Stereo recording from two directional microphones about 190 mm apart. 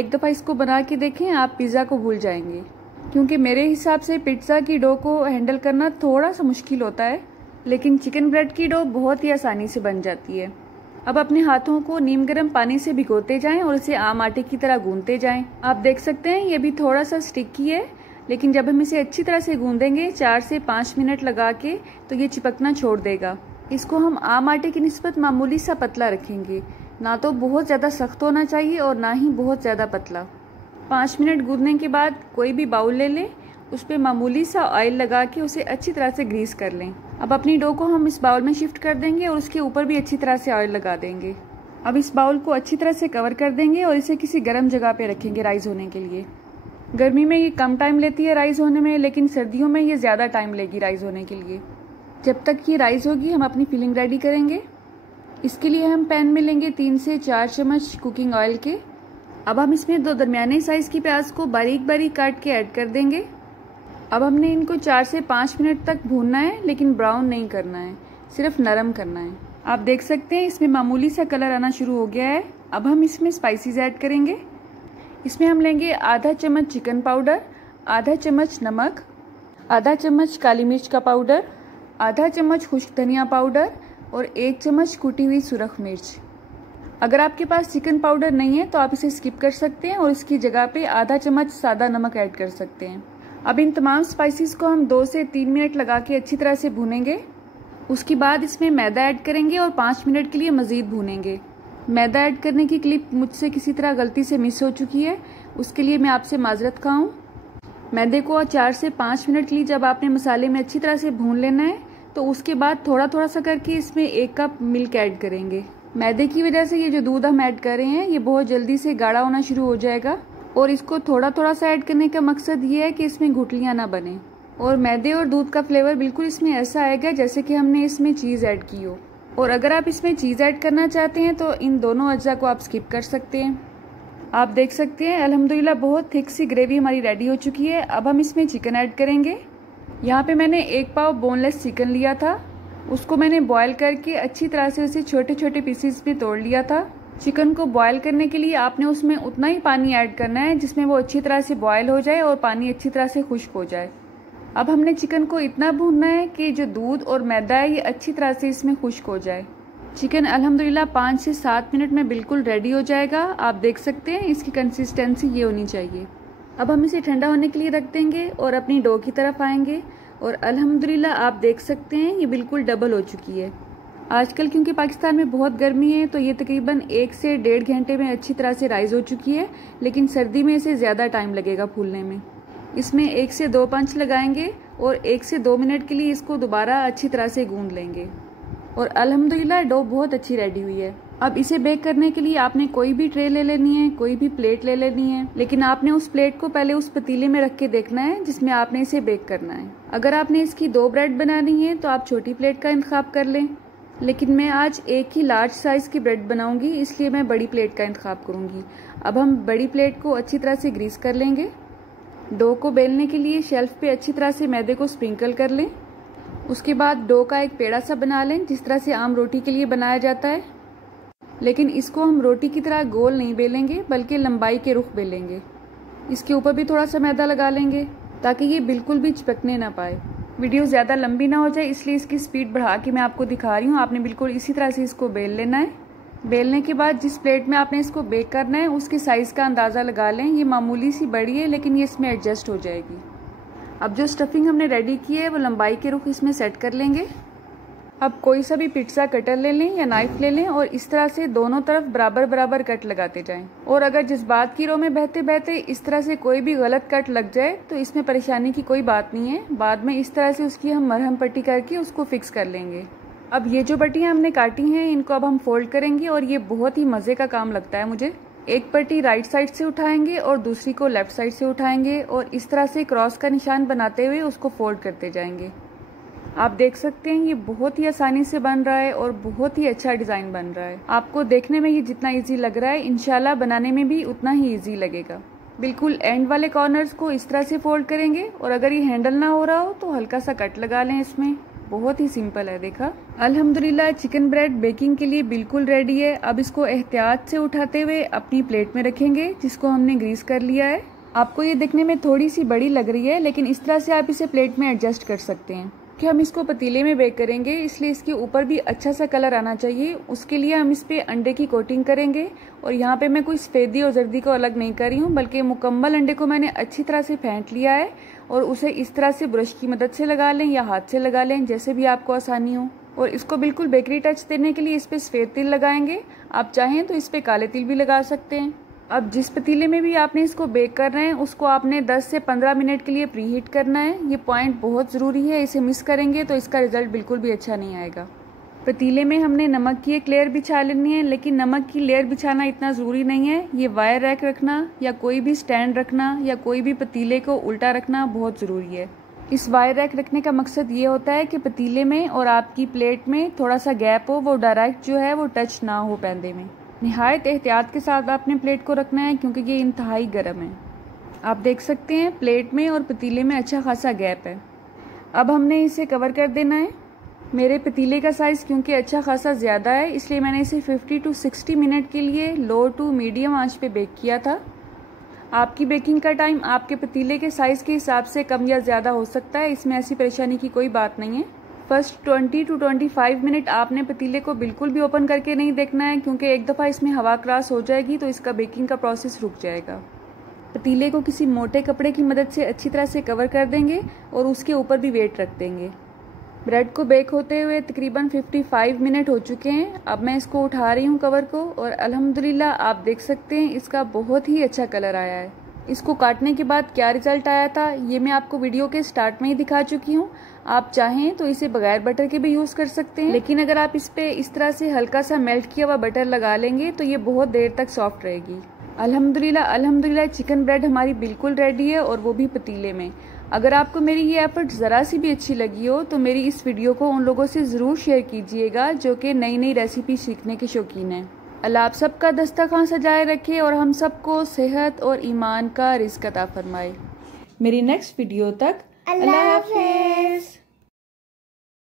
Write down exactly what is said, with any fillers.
एक दफ़ा इसको बना के देखें, आप पिज़्ज़ा को भूल जाएंगे। क्योंकि मेरे हिसाब से पिज़्ज़ा की डो को हैंडल करना थोड़ा सा मुश्किल होता है, लेकिन चिकन ब्रेड की डो बहुत ही आसानी से बन जाती है। अब अपने हाथों को नीम गर्म पानी से भिगोते जाएं और इसे आम आटे की तरह गूंदते जाएं। आप देख सकते हैं ये भी थोड़ा सा स्टिकी है, लेकिन जब हम इसे अच्छी तरह से गूंदेंगे चार से पाँच मिनट लगा के, तो ये चिपकना छोड़ देगा। इसको हम आम आटे की निस्बत मामूली सा पतला रखेंगे, ना तो बहुत ज़्यादा सख्त होना चाहिए और ना ही बहुत ज़्यादा पतला। पाँच मिनट गूंदने के बाद कोई भी बाउल ले लें, उस पर मामूली सा ऑयल लगा के उसे अच्छी तरह से ग्रीस कर लें। अब अपनी डो को हम इस बाउल में शिफ्ट कर देंगे और उसके ऊपर भी अच्छी तरह से ऑयल लगा देंगे। अब इस बाउल को अच्छी तरह से कवर कर देंगे और इसे किसी गर्म जगह पे रखेंगे राइज होने के लिए। गर्मी में ये कम टाइम लेती है राइज होने में, लेकिन सर्दियों में ये ज़्यादा टाइम लेगी राइज होने के लिए। जब तक ये राइज होगी हम अपनी फिलिंग रेडी करेंगे। इसके लिए हम पैन में लेंगे तीन से चार चम्मच कुकिंग ऑयल के। अब हम इसमें दो दरमियाने साइज़ की प्याज को बारीक बारीक काट के ऐड कर देंगे। अब हमने इनको चार से पाँच मिनट तक भूनना है, लेकिन ब्राउन नहीं करना है, सिर्फ नरम करना है। आप देख सकते हैं इसमें मामूली सा कलर आना शुरू हो गया है। अब हम इसमें स्पाइसेस ऐड करेंगे। इसमें हम लेंगे आधा चम्मच चिकन पाउडर, आधा चम्मच नमक, आधा चम्मच काली मिर्च का पाउडर, आधा चम्मच खुश्क धनिया पाउडर और एक चम्मच कुटी हुई सुरख मिर्च। अगर आपके पास चिकन पाउडर नहीं है तो आप इसे स्किप कर सकते हैं और इसकी जगह पे आधा चम्मच सादा नमक ऐड कर सकते हैं। अब इन तमाम स्पाइसेस को हम दो से तीन मिनट लगा के अच्छी तरह से भूनेंगे। उसके बाद इसमें मैदा ऐड करेंगे और पाँच मिनट के लिए मज़ीद भूनेंगे। मैदा ऐड करने की क्लिप मुझसे किसी तरह गलती से मिस हो चुकी है, उसके लिए मैं आपसे माजरत खाऊं। मैदे को चार से पाँच मिनट के लिए जब आपने मसाले में अच्छी तरह से भून लेना है, तो उसके बाद थोड़ा थोड़ा सा करके इसमें एक कप मिल्क ऐड करेंगे। मैदे की वजह से ये जो दूध हम ऐड कर रहे हैं ये बहुत जल्दी से गाढ़ा होना शुरू हो जाएगा, और इसको थोड़ा थोड़ा सा ऐड करने का मकसद ये है कि इसमें गुठलियाँ ना बने और मैदे और दूध का फ्लेवर बिल्कुल इसमें ऐसा आएगा जैसे कि हमने इसमें चीज़ ऐड की हो। और अगर आप इसमें चीज़ ऐड करना चाहते हैं तो इन दोनों अज्जा को आप स्किप कर सकते हैं। आप देख सकते हैं अल्हम्दुलिल्लाह बहुत थिक सी ग्रेवी हमारी रेडी हो चुकी है। अब हम इसमें चिकन ऐड करेंगे। यहाँ पे मैंने एक पाव बोनलेस चिकन लिया था, उसको मैंने बॉयल करके अच्छी तरह से उसे छोटे छोटे पीसेस में तोड़ लिया था। चिकन को बॉयल करने के लिए आपने उसमें उतना ही पानी ऐड करना है जिसमें वो अच्छी तरह से बॉयल हो जाए और पानी अच्छी तरह से खुश्क हो जाए। अब हमने चिकन को इतना भूनना है कि जो दूध और मैदा है ये अच्छी तरह से इसमें खुश्क हो जाए। चिकन अल्हम्दुलिल्लाह पाँच से सात मिनट में बिल्कुल रेडी हो जाएगा। आप देख सकते हैं इसकी कंसिस्टेंसी ये होनी चाहिए। अब हम इसे ठंडा होने के लिए रख देंगे और अपनी डो की तरफ आएंगे और अल्हम्दुलिल्लाह आप देख सकते हैं ये बिल्कुल डबल हो चुकी है। आजकल क्योंकि पाकिस्तान में बहुत गर्मी है तो ये तकरीबन एक से डेढ़ घंटे में अच्छी तरह से राइज हो चुकी है, लेकिन सर्दी में इसे ज़्यादा टाइम लगेगा फूलने में। इसमें एक से दो पंच लगाएंगे और एक से दो मिनट के लिए इसको दोबारा अच्छी तरह से गूंद लेंगे और अल्हम्दुलिल्लाह डो बहुत अच्छी रेडी हुई है। अब इसे बेक करने के लिए आपने कोई भी ट्रे ले लेनी है, कोई भी प्लेट ले लेनी है, लेकिन आपने उस प्लेट को पहले उस पतीले में रख के देखना है जिसमें आपने इसे बेक करना है। अगर आपने इसकी दो ब्रेड बनानी है तो आप छोटी प्लेट का इंतखाब कर लें, लेकिन मैं आज एक ही लार्ज साइज की ब्रेड बनाऊंगी इसलिए मैं बड़ी प्लेट का इंतखाब करूंगी। अब हम बड़ी प्लेट को अच्छी तरह से ग्रीस कर लेंगे। डो को बेलने के लिए शेल्फ पे अच्छी तरह से मैदे को स्प्रिंकल कर लें। उसके बाद डो का एक पेड़ा सा बना लें जिस तरह से आम रोटी के लिए बनाया जाता है। लेकिन इसको हम रोटी की तरह गोल नहीं बेलेंगे बल्कि लंबाई के रुख बेलेंगे। इसके ऊपर भी थोड़ा सा मैदा लगा लेंगे ताकि ये बिल्कुल भी चिपकने ना पाए। वीडियो ज़्यादा लंबी ना हो जाए इसलिए इसकी स्पीड बढ़ा के मैं आपको दिखा रही हूँ। आपने बिल्कुल इसी तरह से इसको बेल लेना है। बेलने के बाद जिस प्लेट में आपने इसको बेक करना है उसके साइज़ का अंदाज़ा लगा लें। ये मामूली सी बड़ी है लेकिन ये इसमें एडजस्ट हो जाएगी। अब जो स्टफिंग हमने रेडी की है वो लंबाई के रुख इसमें सेट कर लेंगे। अब कोई सा भी पिज्जा कटर ले लें या नाइफ ले लें और इस तरह से दोनों तरफ बराबर बराबर कट लगाते जाएं। और अगर जज्बात की रो में बहते बहते इस तरह से कोई भी गलत कट लग जाए तो इसमें परेशानी की कोई बात नहीं है। बाद में इस तरह से उसकी हम मरहम पट्टी करके उसको फिक्स कर लेंगे। अब ये जो पट्टियाँ हमने काटी हैं इनको अब हम फोल्ड करेंगे और ये बहुत ही मज़े का काम लगता है मुझे। एक पट्टी राइट साइड से उठाएंगे और दूसरी को लेफ्ट साइड से उठाएंगे और इस तरह से क्रॉस का निशान बनाते हुए उसको फोल्ड करते जाएंगे। आप देख सकते हैं ये बहुत ही आसानी से बन रहा है और बहुत ही अच्छा डिज़ाइन बन रहा है। आपको देखने में ये जितना इजी लग रहा है इंशाल्लाह बनाने में भी उतना ही इजी लगेगा। बिल्कुल एंड वाले कॉर्नर्स को इस तरह से फोल्ड करेंगे और अगर ये हैंडल ना हो रहा हो तो हल्का सा कट लगा लें। इसमें बहुत ही सिंपल है। देखा, अल्हम्दुलिल्लाह चिकन ब्रेड बेकिंग के लिए बिल्कुल रेडी है। अब इसको एहतियात से उठाते हुए अपनी प्लेट में रखेंगे जिसको हमने ग्रीस कर लिया है। आपको ये देखने में थोड़ी सी बड़ी लग रही है लेकिन इस तरह से आप इसे प्लेट में एडजस्ट कर सकते हैं कि हम इसको पतीले में बेक करेंगे इसलिए इसके ऊपर भी अच्छा सा कलर आना चाहिए। उसके लिए हम इस पे अंडे की कोटिंग करेंगे और यहाँ पे मैं कोई सफ़ेदी और जर्दी को अलग नहीं कर रही हूँ बल्कि मुकम्मल अंडे को मैंने अच्छी तरह से फेंट लिया है और उसे इस तरह से ब्रश की मदद से लगा लें या हाथ से लगा लें, जैसे भी आपको आसानी हो। और इसको बिल्कुल बेकरी टच देने के लिए इस पर सफ़ेद तिल लगाएंगे। आप चाहें तो इस पर काले तिल भी लगा सकते हैं। अब जिस पतीले में भी आपने इसको बेक करना है उसको आपने दस से पंद्रह मिनट के लिए प्री हीट करना है। ये पॉइंट बहुत ज़रूरी है, इसे मिस करेंगे तो इसका रिजल्ट बिल्कुल भी अच्छा नहीं आएगा। पतीले में हमने नमक की एक लेयर बिछा लेनी है लेकिन नमक की लेयर बिछाना इतना ज़रूरी नहीं है। ये वायर रैक रखना या कोई भी स्टैंड रखना या कोई भी पतीले को उल्टा रखना बहुत ज़रूरी है। इस वायर रैक रखने का मकसद ये होता है कि पतीले में और आपकी प्लेट में थोड़ा सा गैप हो, वो डायरेक्ट जो है वो टच ना हो पैंदे में। निहायत एहतियात के साथ आपने प्लेट को रखना है क्योंकि ये इंतहाई गर्म है। आप देख सकते हैं प्लेट में और पतीले में अच्छा खासा गैप है। अब हमने इसे कवर कर देना है। मेरे पतीले का साइज़ क्योंकि अच्छा खासा ज़्यादा है इसलिए मैंने इसे पचास टू साठ मिनट के लिए लो टू मीडियम आंच पे बेक किया था। आपकी बेकिंग का टाइम आपके पतीले के साइज़ के हिसाब से कम या ज़्यादा हो सकता है, इसमें ऐसी परेशानी की कोई बात नहीं है। फर्स्ट बीस टू पच्चीस मिनट आपने पतीले को बिल्कुल भी ओपन करके नहीं देखना है क्योंकि एक दफ़ा इसमें हवा क्रॉस हो जाएगी तो इसका बेकिंग का प्रोसेस रुक जाएगा। पतीले को किसी मोटे कपड़े की मदद से अच्छी तरह से कवर कर देंगे और उसके ऊपर भी वेट रख देंगे। ब्रेड को बेक होते हुए तकरीबन पचपन मिनट हो चुके हैं। अब मैं इसको उठा रही हूँ कवर को और अल्हम्दुलिल्लाह आप देख सकते हैं इसका बहुत ही अच्छा कलर आया है। इसको काटने के बाद क्या रिजल्ट आया था ये मैं आपको वीडियो के स्टार्ट में ही दिखा चुकी हूँ। आप चाहें तो इसे बगैर बटर के भी यूज़ कर सकते हैं लेकिन अगर आप इस पे इस तरह से हल्का सा मेल्ट किया हुआ बटर लगा लेंगे तो ये बहुत देर तक सॉफ्ट रहेगी। अल्हम्दुलिल्लाह अल्हम्दुलिल्लाह चिकन ब्रेड हमारी बिल्कुल रेडी है और वो भी पतीले में। अगर आपको मेरी ये एफर्ट ज़रा सी भी अच्छी लगी हो तो मेरी इस वीडियो को उन लोगों से ज़रूर शेयर कीजिएगा जो कि नई नई रेसिपी सीखने के शौकीन हैं। अल्लाह आप सबका दस्तरखान सजाए रखे और हम सबको सेहत और ईमान का रिज़्क अता फरमाए। मेरी नेक्स्ट वीडियो तक अल्लाह हाफ़िज़।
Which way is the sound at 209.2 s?
15° right (ahead or behind).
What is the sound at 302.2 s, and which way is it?
A woman's voice, 15° right (ahead or behind).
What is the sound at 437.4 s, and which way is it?
A child's voice, 50° right (ahead or behind).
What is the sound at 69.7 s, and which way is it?
A woman's voice, 10° right (ahead or behind).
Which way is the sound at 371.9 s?
15° right (ahead or behind).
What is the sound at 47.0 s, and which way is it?
A woman's voice, 10° right (ahead or behind).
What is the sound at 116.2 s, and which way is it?
A woman's voice, 15° right (ahead or behind).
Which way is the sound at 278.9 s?
10° right (ahead or behind).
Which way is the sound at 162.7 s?
5° right (ahead or behind).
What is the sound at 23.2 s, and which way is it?
A woman's voice, 10° right (ahead or behind).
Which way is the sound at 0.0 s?
10° right (ahead or behind).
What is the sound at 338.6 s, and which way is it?
A woman's voice, 10° right (ahead or behind).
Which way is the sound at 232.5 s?
10° right (ahead or behind).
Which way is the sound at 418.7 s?
15° right (ahead or behind).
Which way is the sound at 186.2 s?
10° right (ahead or behind).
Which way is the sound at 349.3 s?
15° right (ahead or behind).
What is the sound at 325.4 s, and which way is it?
A woman's voice, 15° right (ahead or behind).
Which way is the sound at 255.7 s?
15° right (ahead or behind).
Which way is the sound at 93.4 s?
10° right (ahead or behind).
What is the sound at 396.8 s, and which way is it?
A woman's voice, 10° right (ahead or behind).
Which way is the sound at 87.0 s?
15° right (ahead or behind).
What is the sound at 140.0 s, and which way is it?
A woman's voice, 5° right (ahead or behind).